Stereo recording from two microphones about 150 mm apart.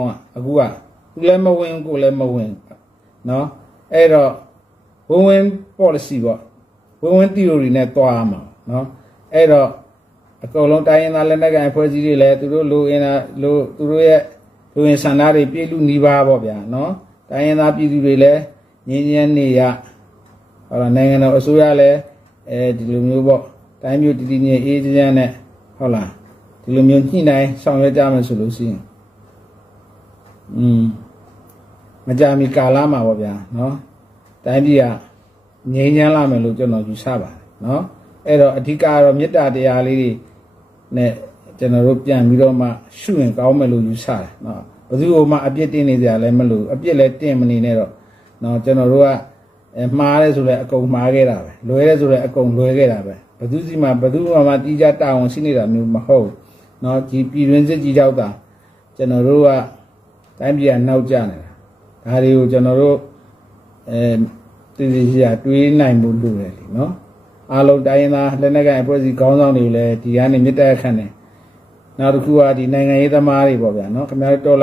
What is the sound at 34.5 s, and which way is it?
Speech, 5° left (ahead or behind).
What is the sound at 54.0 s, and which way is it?
A man's voice, 10° left (ahead or behind).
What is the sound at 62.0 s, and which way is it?
Speech, centre (ahead or behind).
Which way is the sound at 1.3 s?
35° left (ahead or behind).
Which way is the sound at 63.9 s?
Centre (ahead or behind).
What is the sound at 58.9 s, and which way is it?
Speech, 5° left (ahead or behind).